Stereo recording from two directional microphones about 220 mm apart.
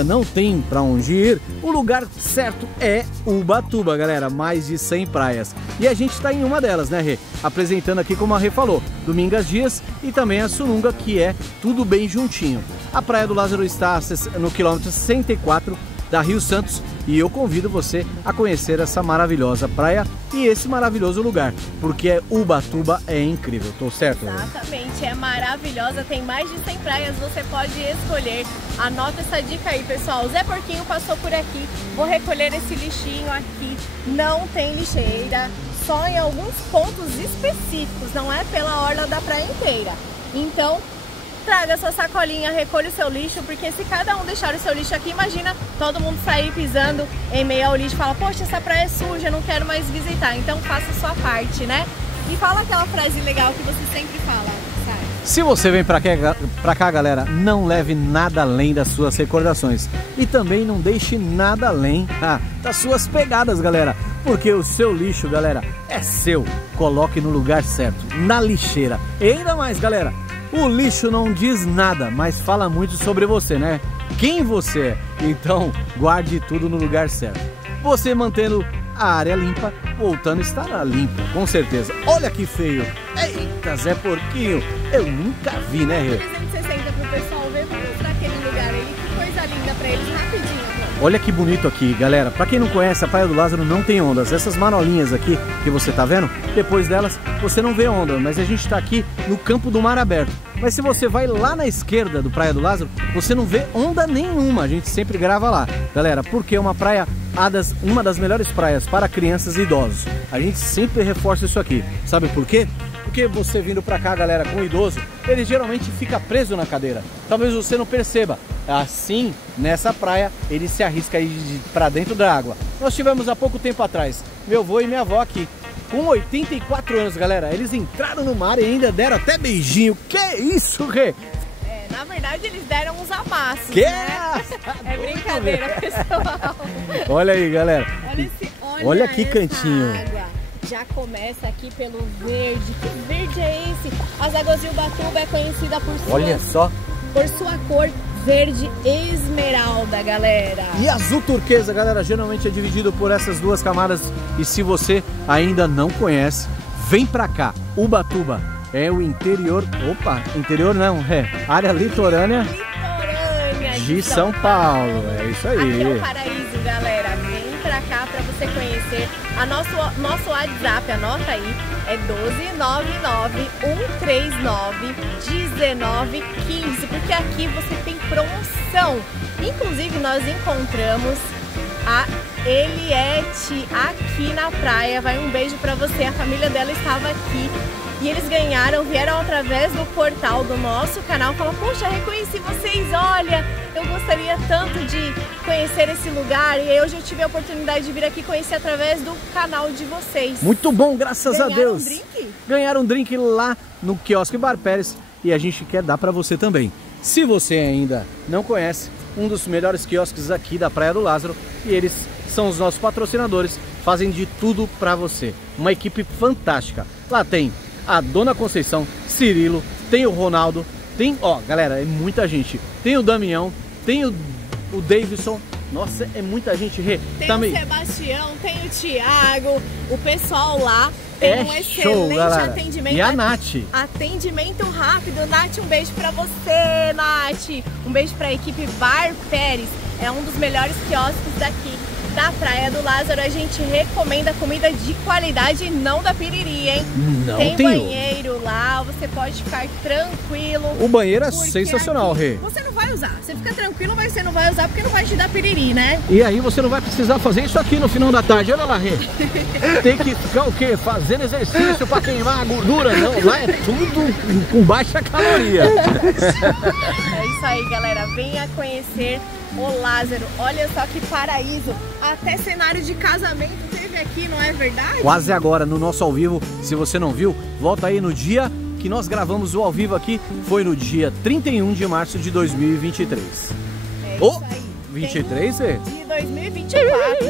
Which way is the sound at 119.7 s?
Centre (ahead or behind).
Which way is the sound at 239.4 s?
Centre (ahead or behind).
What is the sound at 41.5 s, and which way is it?
Speech, 10° left (ahead or behind).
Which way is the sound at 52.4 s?
15° right (ahead or behind).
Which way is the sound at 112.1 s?
30° left (ahead or behind).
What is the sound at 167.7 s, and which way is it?
Speech, 5° right (ahead or behind).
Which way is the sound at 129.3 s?
55° left (ahead or behind).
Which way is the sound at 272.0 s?
40° right (ahead or behind).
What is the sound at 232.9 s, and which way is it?
Speech, 5° left (ahead or behind).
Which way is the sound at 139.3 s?
20° left (ahead or behind).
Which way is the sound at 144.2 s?
25° right (ahead or behind).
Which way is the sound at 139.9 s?
40° right (ahead or behind).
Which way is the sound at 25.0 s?
Centre (ahead or behind).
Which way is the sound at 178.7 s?
Centre (ahead or behind).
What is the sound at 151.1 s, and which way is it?
Speech, 15° left (ahead or behind).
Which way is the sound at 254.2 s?
40° right (ahead or behind).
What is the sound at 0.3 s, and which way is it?
Speech, 25° left (ahead or behind).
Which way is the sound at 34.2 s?
10° left (ahead or behind).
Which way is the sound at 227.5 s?
35° left (ahead or behind).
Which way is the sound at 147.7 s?
20° right (ahead or behind).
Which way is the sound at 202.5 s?
5° left (ahead or behind).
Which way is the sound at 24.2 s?
10° right (ahead or behind).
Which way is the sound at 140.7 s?
30° right (ahead or behind).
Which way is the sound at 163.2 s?
10° right (ahead or behind).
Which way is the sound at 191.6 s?
Centre (ahead or behind).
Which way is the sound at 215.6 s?
Centre (ahead or behind).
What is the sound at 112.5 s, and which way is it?
Speech, 40° left (ahead or behind).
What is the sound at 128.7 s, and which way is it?
Speech, 40° left (ahead or behind).